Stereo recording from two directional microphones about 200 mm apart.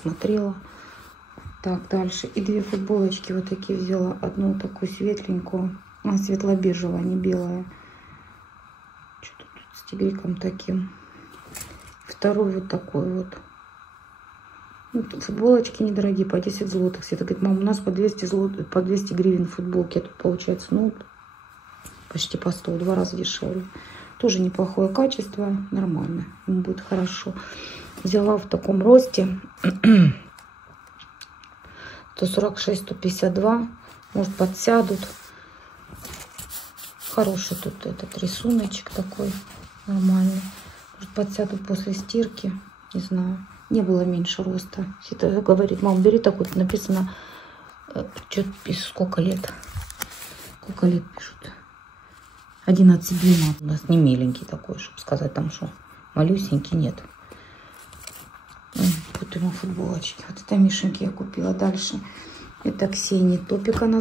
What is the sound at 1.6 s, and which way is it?
Speech, 15° left (ahead or behind).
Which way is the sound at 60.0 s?
30° left (ahead or behind).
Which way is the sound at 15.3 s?
10° left (ahead or behind).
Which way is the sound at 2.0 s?
35° left (ahead or behind).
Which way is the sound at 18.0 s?
35° left (ahead or behind).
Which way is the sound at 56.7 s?
5° left (ahead or behind).